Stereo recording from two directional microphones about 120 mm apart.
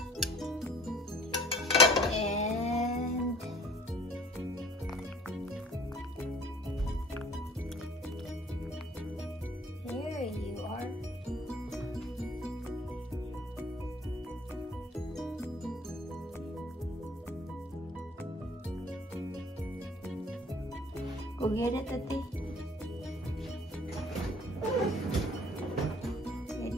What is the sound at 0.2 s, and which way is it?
Music, centre (ahead or behind).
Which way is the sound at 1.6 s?
Centre (ahead or behind).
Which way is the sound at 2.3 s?
65° left (ahead or behind).